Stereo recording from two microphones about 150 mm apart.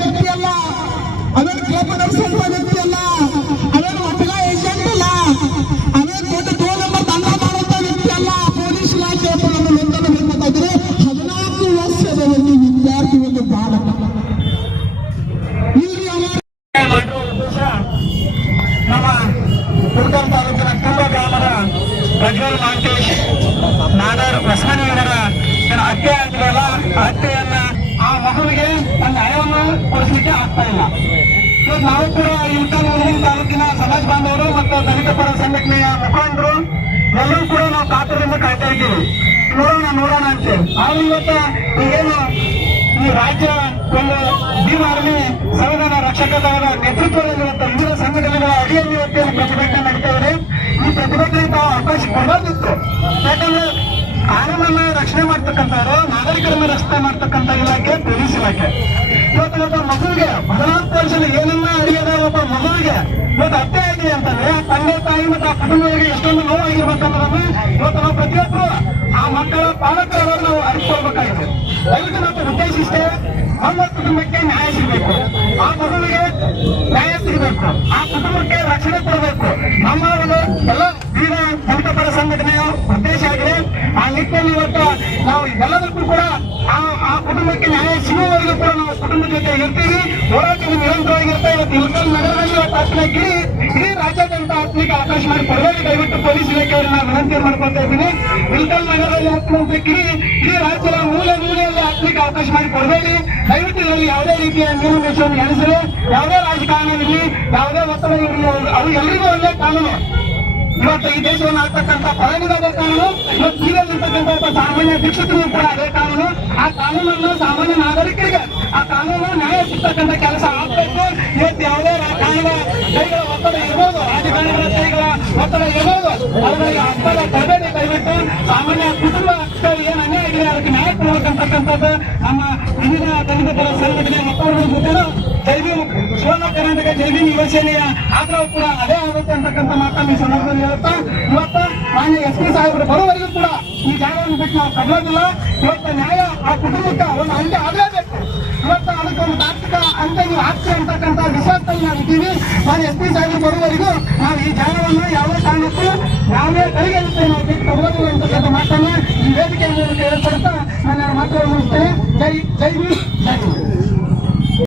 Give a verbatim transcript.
ವ್ಯಕ್ತಿ ಅಲ್ಲ, ಅವೇನು ಕ್ಲಬ್ ನಡೆಸುವಂತ ವ್ಯಕ್ತಿ ಅಲ್ಲ, ಅವೇನು ಒಟ್ಟಗ ಏಜೆಂಟ್ ಅಲ್ಲ, ಅವೇನು ದೊಡ್ಡ ದೋ ನಂಬರ್ ದಂಡ ಮಾಡುವಂತ ವ್ಯಕ್ತಿ ಅಲ್ಲ. ಪೊಲೀಸ್ ಇಲಾಖೆ ನೋಂದಣಿ ಹೇಳ್ಕೊತಾ ಇದ್ರೆ ಹದಿನಾಲ್ಕು ವರ್ಷದ ಒಂದು ವಿದ್ಯಾರ್ಥಿ, ಒಂದು ಬಾಲಕ ಇಲ್ಲಿ ನಮ್ಮ ಕುಮಟಾ ತಾಲೂಕಿನ ಕುಂಬ ಗ್ರಾಮದ ಪ್ರಜ್ವಲ್ ಮಾಂತೇಶ್ ನಾಡರ್ ಬಸವಣ್ಣವರ ಹತ್ಯೆ ಆಗಿರಲ್ಲ, ಹತ್ಯೆಯನ್ನ ಆ ಮಗುವಿಗೆ ನ್ಯಾಯವನ್ನು ಕೊಡಿಸಲಿಕ್ಕೆ ಆಗ್ತಾ ಇಲ್ಲ. ನಾವು ಕೂಡ ಇಳಕಲ್ ತಾಲೂಕಿನ ಸಮಾಜ ಬಾಂಧವರು ಮತ್ತು ದಲಿತ ಪರ ಸಂಘಟನೆಯ ಮುಖಂಡರು ಎಲ್ಲರೂ ಕೂಡ ನಾವು ಕಾತರದಿಂದ ಕಾಯ್ತಾ ಇದ್ದೀವಿ, ನೋಡೋಣ ನೋಡೋಣ ಅಂತೇಳಿ. ಆದ್ರೆ ಇವತ್ತ ಈಗೇನು ಈ ರಾಜ್ಯ ಒಂದು ಭೀಮ್ ಆರ್ಮಿ ಸಂವಿಧಾನ ರಕ್ಷಕ ದಳದ ನೇತೃತ್ವದಲ್ಲಿರುವಂತಹ ವಿವಿಧ ಸಂಘಟನೆಗಳ ಅಡಿಯಲ್ಲಿ ಇವತ್ತೇನು ಪ್ರತಿಭಟನೆ ನಡೀತಾ ಇದೆ. ಈ ಪ್ರತಿಭಟನೆ ತಾವು ಅವಕಾಶ ಕೊಡೋದಿತ್ತು. ಯಾಕಂದ್ರೆ ಕಾನೂನನ್ನ ರಕ್ಷಣೆ ಮಾಡ್ತಕ್ಕಂಥವ್ರು, ನಾಗರಿಕರನ್ನ ರಕ್ಷಣೆ ಮಾಡ್ತಕ್ಕಂಥ ಇಲಾಖೆ ಪೊಲೀಸ್ ಇಲಾಖೆ. ಇವತ್ತು ಒಬ್ಬ ಮಗುವಿಗೆ ಹದಿನಾಲ್ಕು ವರ್ಷದ ಏನನ್ನ ಅರಿಯದ ಒಬ್ಬ ಮಗುವಿಗೆ ಇವತ್ತು ಹತ್ಯೆ ಆಗಿದೆ ಅಂತಂದ್ರೆ ತಂದೆ ತಾಯಿ ಮತ್ತು ಆ ಕುಟುಂಬಗಳಿಗೆ ಎಷ್ಟೊಂದು ನೋವಾಗಿರ್ಬೇಕನ್ನೋದನ್ನ ಇವತ್ತು ನಾವು ಪ್ರತಿಯೊಬ್ಬರು ಆ ಮಕ್ಕಳ ಪಾಲಕರನ್ನು ನಾವು ಅರಿತುಕೊಳ್ಬೇಕಾಗಿದೆ. ಅದಕ್ಕೆ ನಾವು ಉದ್ದೇಶಿಸ್ತೇ ನಮ್ಮ ಕುಟುಂಬಕ್ಕೆ ನ್ಯಾಯ ಸಿಗಬೇಕು, ಆ ಮಗುವಿಗೆ ನ್ಯಾಯ ಸಿಗಬೇಕು, ಆ ಕುಟುಂಬಕ್ಕೆ ರಕ್ಷಣೆ ಕೊಡಬೇಕು. ನಮ್ಮ ಎಲ್ಲ ವಿವಿಧ ದಲಿತ ಪರ ಸಂಘಟನೆಯ ಉದ್ದೇಶ ಆಗಿದೆ. ಆ ನಿಟ್ಟಿನಲ್ಲಿ ಇವತ್ತು ನಾವು ಎಲ್ಲದಕ್ಕೂ ಕೂಡ ಆ ಕುಟುಂಬಕ್ಕೆ ನ್ಯಾಯ ಸಿಗುವವರೆಗೂ ಕೂಡ ನಾವು ಕುಟುಂಬದ ಜೊತೆ ಇರ್ತೀವಿ, ಹೋರಾಟದಲ್ಲಿ ನಿರಂತರವಾಗಿರ್ತಾ. ಇವತ್ತು ಇಳಕಲ್ ನಗರದಲ್ಲಿ ಇವತ್ತು ಆತ್ಮಕ್ಕೆ ಇಡೀ ರಾಜ್ಯಾದ್ಯಂತ ಆತ್ಮಕ್ಕೆ ಅವಕಾಶ ಮಾಡಿ ಕೊಡಬೇಕು. ದಯವಿಟ್ಟು ಪೊಲೀಸ್ ಇಲಾಖೆಯವರನ್ನ ವಿನಂತಿ ಮಾಡ್ಕೊಳ್ತಾ ಇದ್ದೀನಿ. ಇಳಕಲ್ ನಗರದಲ್ಲಿ ಆತ್ಮಕ್ಕೆ ಇಡೀ ರಾಜ್ಯದ ಮೂಲೆ ಮೂಲೆಯಲ್ಲಿ ಆತ್ಮಕ್ಕೆ ಅವಕಾಶ ಮಾಡಿ ಕೊಡಬೇಡಿ. ದಯವಿಟ್ಟು ಇದರಲ್ಲಿ ಯಾವುದೇ ರೀತಿಯ ನಿರ್ಣಯವನ್ನು ಎಣಿಸಲು ಯಾವುದೇ ರಾಜಕಾರಣ ಇರಲಿ, ಯಾವುದೇ ಒತ್ತಡ ಇರಲಿ, ಅದು ಎಲ್ಲರಿಗೂ ಒಳ್ಳೆ ಕಾನೂನು. ಇವತ್ತು ಈ ದೇಶವನ್ನು ಆಗ್ತಕ್ಕಂಥ ಪ್ರಧಾನಿಗೂ ಅದೇ ಕಾನೂನು, ಇವತ್ತು ತೀರಲ್ಲಿರ್ತಕ್ಕಂಥ ಸಾಮಾನ್ಯ ಶಿಕ್ಷಕರಿಗೂ ಕೂಡ ಅದೇ ಕಾನೂನು. ಆ ಕಾನೂನನ್ನು ಸಾಮಾನ್ಯ ನಾಗರಿಕರಿಗೆ ಆ ಕಾನೂನು ನ್ಯಾಯ ಸಿಗ್ತಕ್ಕಂಥ ಕೆಲಸ ಆಗಬೇಕು. ಇವತ್ತು ಯಾವುದೇ ಕಾನೂನು ಕೈಗಳ ಒತ್ತಡ ಇರ್ಬೋದು, ರಾಜಕಾರಣಿಗಳ ಕೈಗಳ ಒತ್ತಡ ಇರ್ಬೋದು, ಅದರಲ್ಲಿ ಒತ್ತಡ ತರಬೇಡಿ. ದಯವಿಟ್ಟು ಸಾಮಾನ್ಯ ಕುಟುಂಬ ಏನು ಅನ್ಯಾಯ ಆಗಿದೆ ಅದಕ್ಕೆ ನ್ಯಾಯ ಕೊಡಬೇಕಂತಕ್ಕಂಥದ್ದು ನಮ್ಮ ವಿವಿಧ ದಲಿತ ಪರ ಸಂಘಟನೆ ಮಕ್ಕಳ ಜೊತೆ ಜೈವಿನ್ ಶಿವನ ಕರ್ನಾಟಕ ಜೈವಿನ್ ಯುವಸೇನೆಯ ಆಗ್ರಹ ಕೂಡ ಅದೇ ಆಗುತ್ತೆ ಅಂತಕ್ಕಂಥ ಮಾತನ್ನು ಈ ಸಂದರ್ಭದಲ್ಲಿ ಹೇಳುತ್ತಾ, ಇವತ್ತು ಮಾನ್ಯ ಎಸ್ ಪಿ ಸಾಹೇಬರು ಬರುವವರೆಗೂ ಕೂಡ ಈ ಜಾಗವನ್ನು ಬಿಟ್ಟು ನಾವು ಕದಲೋದಿಲ್ಲ. ಇವತ್ತು ನ್ಯಾಯ ಆ ಕುಟುಂಬಕ್ಕೆ ಒಂದು ಅಂತ್ಯ ಆಗಲೇಬೇಕು. ಇವತ್ತು ಅದಕ್ಕೆ ಒಂದು ತಾಂತ್ರಿಕ ಅಂತ್ಯ ನೀವು ಆಗ್ತದೆ ಅಂತಕ್ಕಂಥ ವಿಶ್ವಾಸದಲ್ಲಿ ನಾವು ಇದ್ದೀವಿ. ಮಾನ್ಯ ಎಸ್ ಪಿ ಸಾಹೇಬರು ಬರುವವರೆಗೂ ನಾವು ಈ ಜಾಗವನ್ನು ಯಾವುದೇ ಕಾರಣಕ್ಕೂ ಯಾವುದೇ ಕೈಗೆ ನಾವು ಬಿಟ್ಟು ತಗೊಳ್ಳೋದಿಲ್ಲ ಅಂತಕ್ಕಂಥ ಮಾತನ್ನು ಈ ವೇದಿಕೆ ಮೂಲಕ ಹೇಳ್ಕೊಡ್ತಾ ನಾನು ಮಾತನ್ನು ಮುಗಿಸ್ತೇನೆ. ಜೈ ಜೈ ಜೈ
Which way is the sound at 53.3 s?
20° left (ahead or behind).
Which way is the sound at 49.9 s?
25° left (ahead or behind).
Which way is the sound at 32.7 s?
45° left (ahead or behind).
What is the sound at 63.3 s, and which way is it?
A man's voice, 25° left (ahead or behind).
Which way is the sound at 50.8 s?
20° left (ahead or behind).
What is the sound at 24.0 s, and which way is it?
Vehicle, centre (ahead or behind).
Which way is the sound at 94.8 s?
30° left (ahead or behind).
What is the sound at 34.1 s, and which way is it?
A man's voice, 35° left (ahead or behind).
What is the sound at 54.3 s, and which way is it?
Vehicle, 25° left (ahead or behind).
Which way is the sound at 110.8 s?
30° left (ahead or behind).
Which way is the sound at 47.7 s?
30° left (ahead or behind).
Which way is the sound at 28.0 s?
35° left (ahead or behind).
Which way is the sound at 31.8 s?
35° left (ahead or behind).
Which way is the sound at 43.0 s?
35° left (ahead or behind).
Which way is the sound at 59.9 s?
20° left (ahead or behind).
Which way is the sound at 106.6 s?
30° left (ahead or behind).